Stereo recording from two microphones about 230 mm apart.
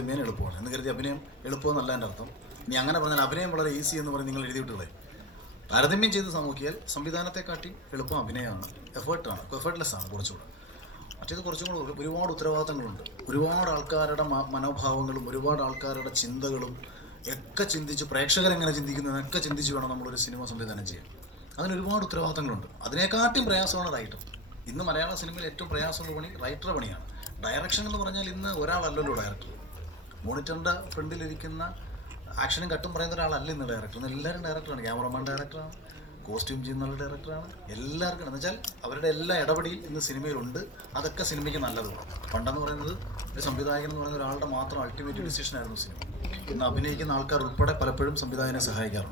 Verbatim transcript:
സിനിമേനെ എളുപ്പമാണ് എന്ന് കരുതി അഭിനയം എളുപ്പമെന്നല്ല എൻ്റെ അർത്ഥം. ഇനി അങ്ങനെ പറഞ്ഞാൽ അഭിനയം വളരെ ഈസി എന്ന് പറഞ്ഞ് നിങ്ങൾ എഴുതിയിട്ടുള്ളേ. താരതമ്യം ചെയ്ത് നോക്കിയാൽ സംവിധാനത്തെക്കാട്ടി എളുപ്പം അഭിനയമാണ്, എഫേർട്ടാണ്, എഫേർട്ട്ലെസ് ആണ് കുറച്ചുകൂടെ. മറ്റേത് കുറച്ചും കൂടെ ഒരുപാട് ഉത്തരവാദിത്തങ്ങളുണ്ട്, ഒരുപാട് ആൾക്കാരുടെ മനോഭാവങ്ങളും ഒരുപാട് ആൾക്കാരുടെ ചിന്തകളും ഒക്കെ ചിന്തിച്ച് പ്രേക്ഷകരെങ്ങനെ ചിന്തിക്കുന്നതൊക്കെ ചിന്തിച്ച് വേണം നമ്മളൊരു സിനിമ സംവിധാനം ചെയ്യാൻ. അതിന് ഒരുപാട് ഉത്തരവാദിത്തങ്ങളുണ്ട്. അതിനെക്കാട്ടും പ്രയാസമാണ് റൈറ്റർ. ഇന്ന് മലയാള സിനിമയിൽ ഏറ്റവും പ്രയാസമുള്ള പണി റൈറ്ററുടെ പണിയാണ്. ഡയറക്ഷൻ എന്ന് പറഞ്ഞാൽ ഇന്ന് ഒരാളല്ലല്ലോ ഡയറക്ടർ. മോണിറ്ററിൻ്റെ ഫ്രണ്ടിലിരിക്കുന്ന ആക്ഷനും കട്ടും പറയുന്ന ഒരാളല്ല ഇന്ന് ഡയറക്ടർ. ഇന്ന് എല്ലാവരും ഡയറക്ടറാണ്. ക്യാമറമാൻ ഡയറക്ടറാണ്, കോസ്റ്റ്യൂം ചെയ്യുന്ന ഡയറക്ടറാണ്, എല്ലാവർക്കും. എന്ന് വെച്ചാൽ അവരുടെ എല്ലാ ഇടപെടിയും ഇന്ന് സിനിമയിലുണ്ട്. അതൊക്കെ സിനിമയ്ക്ക് നല്ലതാണ്. പണ്ടെന്ന് പറയുന്നത് ഒരു സംവിധായകൻ എന്ന് പറയുന്ന ഒരാളുടെ മാത്രം അൾട്ടിമേറ്റ് ഡിസിഷനായിരുന്നു സിനിമ. ഇന്ന് അഭിനയിക്കുന്ന ആൾക്കാർ ഉൾപ്പെടെ പലപ്പോഴും സംവിധായകനെ സഹായിക്കാറുണ്ട്.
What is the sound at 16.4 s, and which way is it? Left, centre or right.
A man's voice, left.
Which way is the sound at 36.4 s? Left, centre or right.
Left.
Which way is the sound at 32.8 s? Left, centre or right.
Left.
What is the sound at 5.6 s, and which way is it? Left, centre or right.
A man's voice, left.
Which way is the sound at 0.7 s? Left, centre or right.
Left.